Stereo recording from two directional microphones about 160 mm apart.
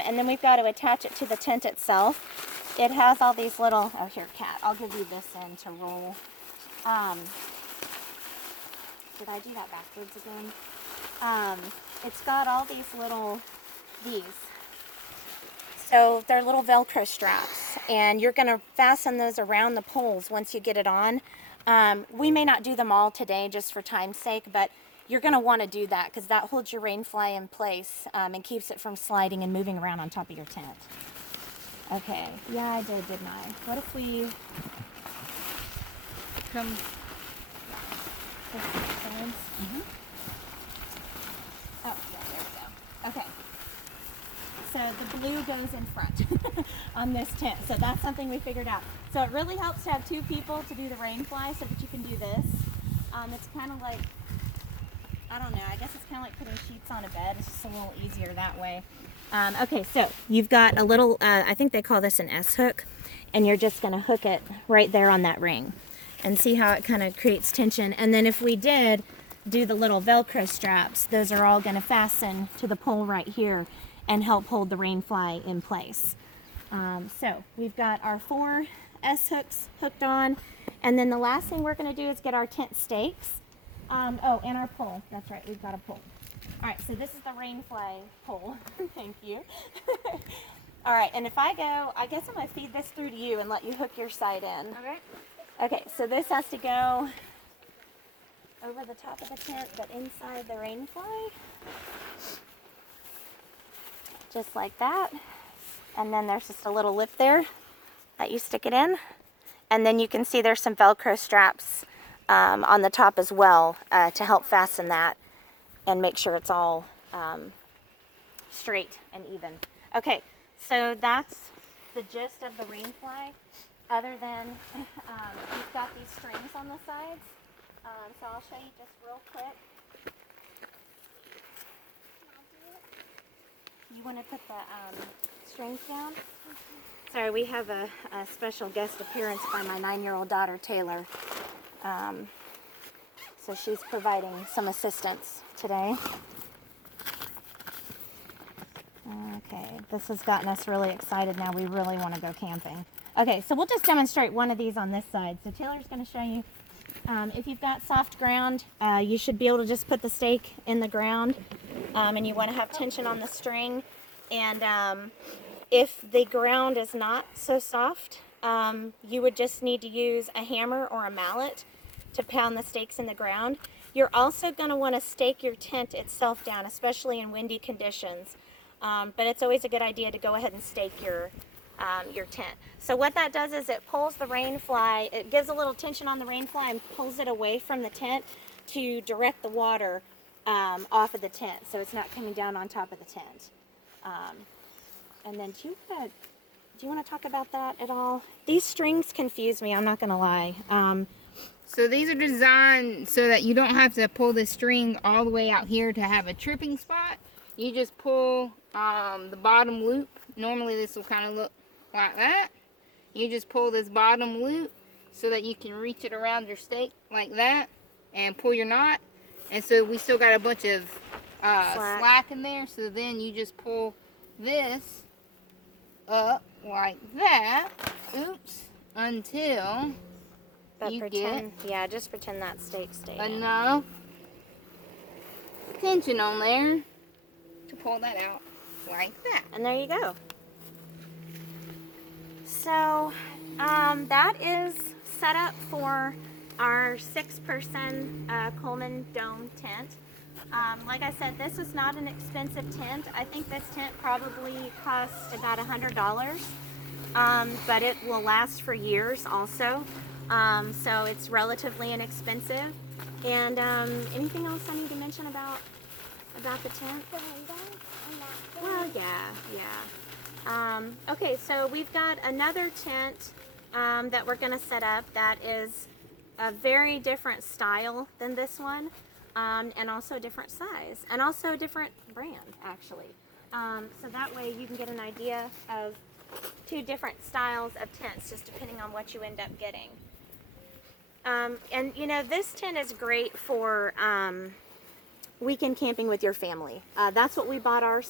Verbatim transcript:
And then we've got to attach it to the tent itself. It has all these little, oh here, Cat, I'll give you this end to roll. Um, did I do that backwards again? Um, it's got all these little, these. So they're little Velcro straps, and you're going to fasten those around the poles once you get it on. Um, we may not do them all today just for time's sake, but you're going to want to do that because that holds your rain fly in place um, and keeps it from sliding and moving around on top of your tent. Okay, yeah, I did, didn't I? What if we come? Mm-hmm. Oh, yeah, there we go. Okay. So the blue goes in front on this tent. So that's something we figured out. So it really helps to have two people to do the rain fly so that you can do this. Um, it's kind of like, I don't know, I guess it's kind of like putting sheets on a bed. It's just a little easier that way. Um, okay, so you've got a little, uh, I think they call this an S-hook, and you're just going to hook it right there on that ring. And see how it kind of creates tension. And then if we did do the little Velcro straps, those are all going to fasten to the pole right here and help hold the rain fly in place. Um, so we've got our four S-hooks hooked on. And then the last thing we're going to do is get our tent stakes. Um, oh, and our pole. That's right, we've got a pole. All right, so this is the rain fly pole. Thank you. All right, and if I go, I guess I'm going to feed this through to you and let you hook your side in. Okay. Okay, so this has to go over the top of the tent, but inside the rain fly. Just like that. And then there's just a little lip there that you stick it in. And then you can see there's some Velcro straps um, on the top as well uh, to help fasten that and make sure it's all um, straight and even. Okay, so that's the gist of the rain fly. Other than um, you've got these strings on the sides. Um, so I'll show you just real quick. You want to put the um, strings down? Sorry, we have a, a special guest appearance by my nine-year-old daughter, Taylor. Um, so she's providing some assistance today. Okay, this has gotten us really excited now. We really want to go camping. Okay, so we'll just demonstrate one of these on this side. So Taylor's going to show you. Um, if you've got soft ground, uh, you should be able to just put the stake in the ground. Um, and you want to have tension on the string. And um, if the ground is not so soft, um, you would just need to use a hammer or a mallet to pound the stakes in the ground. You're also going to want to stake your tent itself down, especially in windy conditions. Um, but it's always a good idea to go ahead and stake your Um, your tent. So what that does is it pulls the rain fly, it gives a little tension on the rain fly and pulls it away from the tent to direct the water um, off of the tent so it's not coming down on top of the tent. Um, and then do you, uh, do you want to talk about that at all? These strings confuse me, I'm not going to lie. Um, so these are designed so that you don't have to pull the string all the way out here to have a tripping spot. You just pull um, the bottom loop. Normally this will kind of look like that. You just pull this bottom loop so that you can reach it around your stake like that and pull your knot. And so we still got a bunch of uh, slack. slack in there. So then you just pull this up like that. Oops. Until but you pretend, get yeah, just pretend that stake stays enough tension on there to pull that out like that. And there you go. So um, that is set up for our six-person uh, Coleman Dome tent. Um, like I said, this was not an expensive tent. I think this tent probably cost about a hundred dollars, um, but it will last for years also. Um, so it's relatively inexpensive. And um, anything else I need to mention about about the tent? The window and that. Well, yeah, yeah. Um, okay, so we've got another tent um, that we're going to set up that is a very different style than this one, um, and also a different size, and also a different brand, actually. Um, so that way you can get an idea of two different styles of tents, just depending on what you end up getting. Um, and, you know, this tent is great for um, weekend camping with your family. Uh, that's what we bought ours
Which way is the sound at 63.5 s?
45° left (ahead or behind).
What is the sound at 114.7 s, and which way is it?
Speech, 20° left (ahead or behind).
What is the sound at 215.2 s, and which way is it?
Speech, 40° left (ahead or behind).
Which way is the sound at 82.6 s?
40° left (ahead or behind).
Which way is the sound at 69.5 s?
90° left.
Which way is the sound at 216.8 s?
55° left (ahead or behind).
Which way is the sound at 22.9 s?
35° left (ahead or behind).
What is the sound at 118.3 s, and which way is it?
Speech, 10° left (ahead or behind).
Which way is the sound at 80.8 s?
10° left (ahead or behind).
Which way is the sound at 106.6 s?
30° left (ahead or behind).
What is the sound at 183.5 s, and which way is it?
A woman's voice, 5° left (ahead or behind).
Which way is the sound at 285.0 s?
5° left (ahead or behind).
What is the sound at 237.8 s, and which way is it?
Speech, 60° left (ahead or behind).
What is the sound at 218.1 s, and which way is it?
Speech, 85° left.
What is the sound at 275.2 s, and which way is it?
A woman's voice, 20° left (ahead or behind).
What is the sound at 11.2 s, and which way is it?
Speech, 25° left (ahead or behind).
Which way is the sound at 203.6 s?
90° left.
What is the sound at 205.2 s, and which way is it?
Speech, 40° left (ahead or behind).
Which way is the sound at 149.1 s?
20° left (ahead or behind).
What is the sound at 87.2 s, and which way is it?
Speech, 30° left (ahead or behind).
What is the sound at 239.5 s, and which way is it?
Speech, 20° left (ahead or behind).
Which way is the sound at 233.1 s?
25° left (ahead or behind).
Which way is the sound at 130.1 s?
75° right (ahead or behind).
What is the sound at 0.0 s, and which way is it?
Speech, 40° left (ahead or behind).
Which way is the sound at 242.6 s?
15° left (ahead or behind).